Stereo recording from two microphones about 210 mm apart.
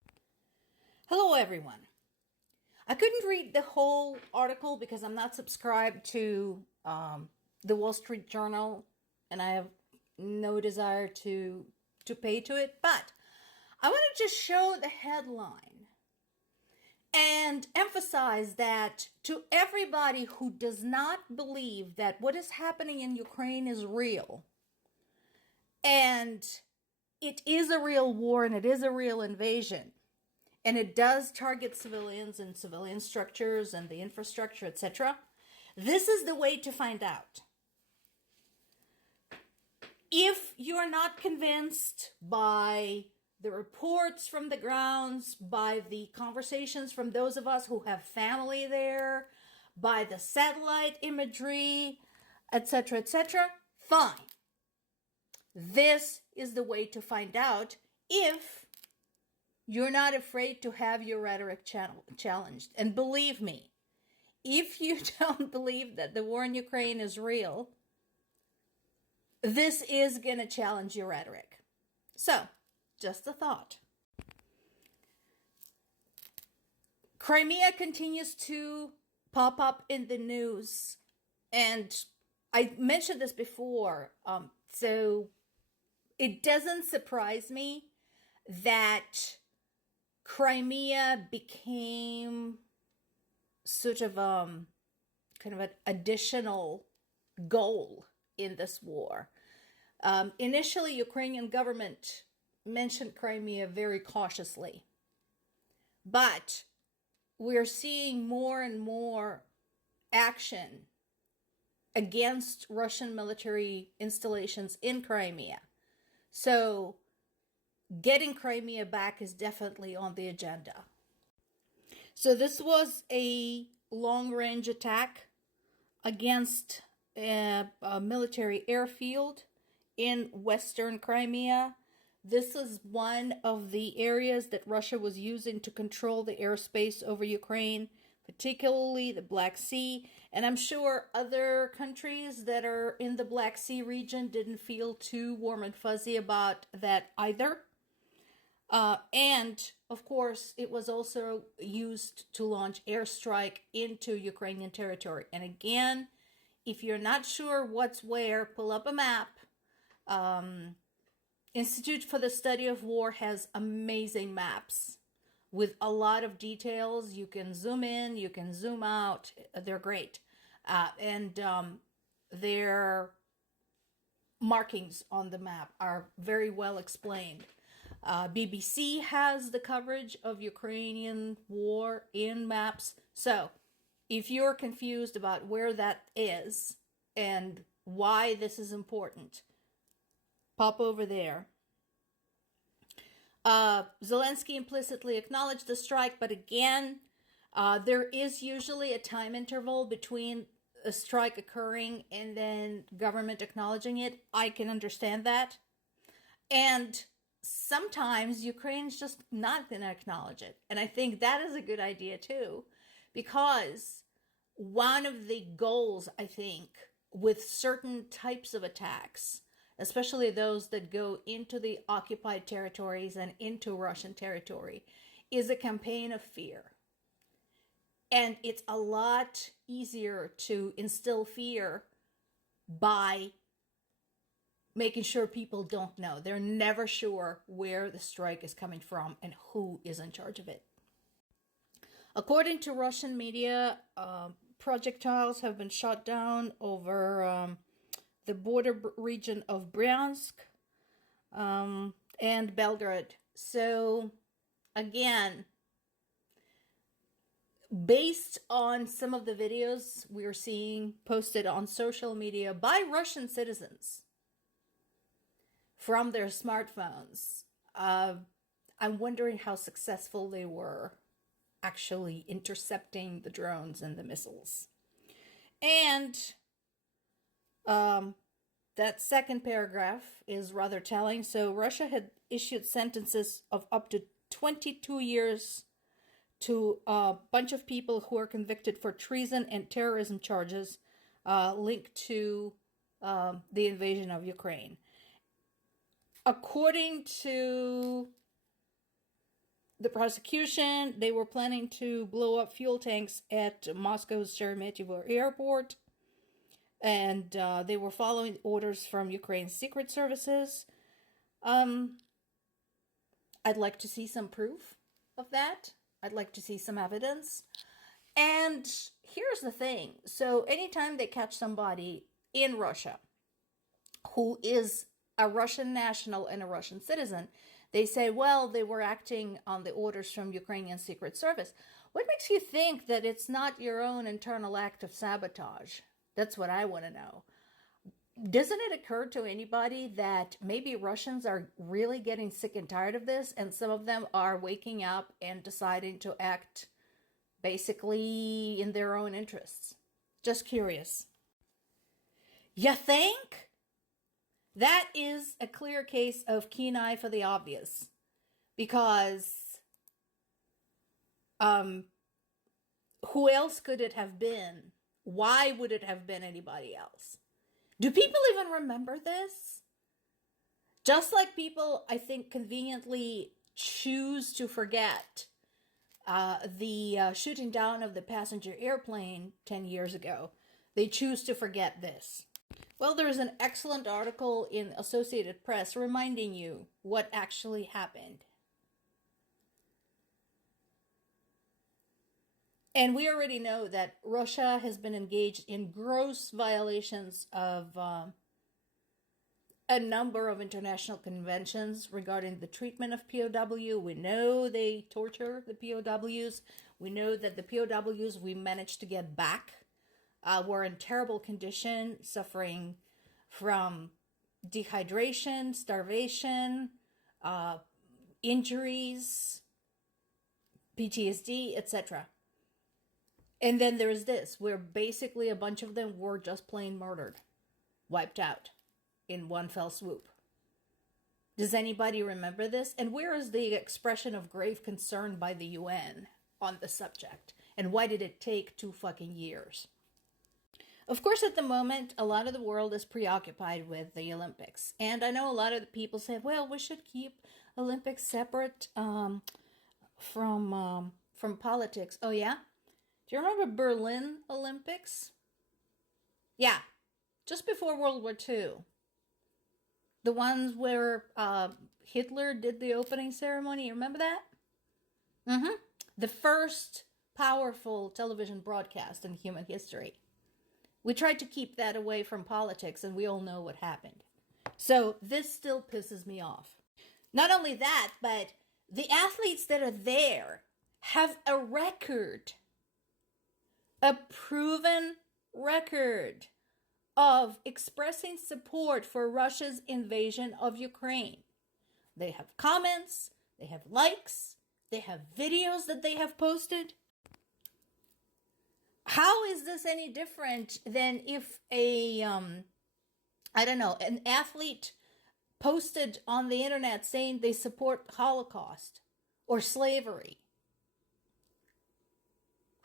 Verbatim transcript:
Hello, everyone. I couldn't read the whole article because I'm not subscribed to um, the Wall Street Journal, and I have no desire to to pay to it. But I want to just show the headline and emphasize that to everybody who does not believe that what is happening in Ukraine is real, and it is a real war and it is a real invasion, and it does target civilians and civilian structures and the infrastructure, et cetera. This is the way to find out. If you are not convinced by the reports from the grounds, by the conversations from those of us who have family there, by the satellite imagery, et cetera, et cetera, fine. This is the way to find out if you're not afraid to have your rhetoric challenged. And believe me, if you don't believe that the war in Ukraine is real, this is going to challenge your rhetoric. So, just a thought. Crimea continues to pop up in the news. And I mentioned this before. Um, so, it doesn't surprise me that Crimea became sort of um, kind of an additional goal in this war. Um, initially, Ukrainian government mentioned Crimea very cautiously, but we're seeing more and more action against Russian military installations in Crimea. So getting Crimea back is definitely on the agenda. So this was a long-range attack against a, a military airfield in western Crimea. This is one of the areas that Russia was using to control the airspace over Ukraine, particularly the Black Sea. And I'm sure other countries that are in the Black Sea region didn't feel too warm and fuzzy about that either. Uh, and, of course, it was also used to launch airstrike into Ukrainian territory. And again, if you're not sure what's where, pull up a map. Um, Institute for the Study of War has amazing maps with a lot of details. You can zoom in, you can zoom out. They're great. Uh, and um, their markings on the map are very well explained. Uh, B B C has the coverage of Ukrainian war in maps. So if you're confused about where that is and why this is important, pop over there. Uh, Zelensky implicitly acknowledged the strike, but again, uh, there is usually a time interval between a strike occurring and then government acknowledging it. I can understand that. And sometimes Ukraine's just not going to acknowledge it. And I think that is a good idea too, because one of the goals, I think, with certain types of attacks, especially those that go into the occupied territories and into Russian territory, is a campaign of fear. And it's a lot easier to instill fear by making sure people don't know. They're never sure where the strike is coming from and who is in charge of it. According to Russian media, uh, projectiles have been shot down over um, the border region of Bryansk um, and Belgorod. So, again, based on some of the videos we're seeing posted on social media by Russian citizens, from their smartphones. Uh, I'm wondering how successful they were actually intercepting the drones and the missiles. And um, that second paragraph is rather telling. So Russia had issued sentences of up to twenty-two years to a bunch of people who are convicted for treason and terrorism charges uh, linked to um, the invasion of Ukraine. According to the prosecution, they were planning to blow up fuel tanks at Moscow's Sheremetyevo airport, and uh, they were following orders from Ukraine's secret services. Um, I'd like to see some proof of that. I'd like to see some evidence. And here's the thing. So anytime they catch somebody in Russia who is a Russian national and a Russian citizen, they say, well, they were acting on the orders from Ukrainian Secret Service. What makes you think that it's not your own internal act of sabotage? That's what I want to know. Doesn't it occur to anybody that maybe Russians are really getting sick and tired of this, and some of them are waking up and deciding to act basically in their own interests? Just curious. You think? That is a clear case of keen eye for the obvious, because um, who else could it have been? Why would it have been anybody else? Do people even remember this? Just like people, I think, conveniently choose to forget uh, the uh, shooting down of the passenger airplane ten years ago, they choose to forget this. Well, there's an excellent article in Associated Press reminding you what actually happened. And we already know that Russia has been engaged in gross violations of uh, a number of international conventions regarding the treatment of P O W. We know they torture the P O Ws. We know that the P O Ws we managed to get back uh, were in terrible condition, suffering from dehydration, starvation, uh, injuries, P T S D, et cetera. And then there's this, where basically a bunch of them were just plain murdered, wiped out in one fell swoop. Does anybody remember this? And where is the expression of grave concern by the U N on the subject? And why did it take two fucking years? Of course, at the moment, a lot of the world is preoccupied with the Olympics. And I know a lot of the people say, well, we should keep Olympics separate um, from um, from politics. Oh, yeah? Do you remember Berlin Olympics? Yeah, just before World War Two. The ones where uh, Hitler did the opening ceremony. You remember that? Mm-hmm. The first powerful television broadcast in human history. We tried to keep that away from politics, and we all know what happened. So this still pisses me off. Not only that, but the athletes that are there have a record. A proven record of expressing support for Russia's invasion of Ukraine. They have comments, they have likes, they have videos that they have posted. How is this any different than if a, um, I don't know, an athlete posted on the internet saying they support Holocaust or slavery?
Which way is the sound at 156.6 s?
30° right (ahead or behind).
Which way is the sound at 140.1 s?
30° right (ahead or behind).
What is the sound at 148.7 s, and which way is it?
Speech, 35° right (ahead or behind).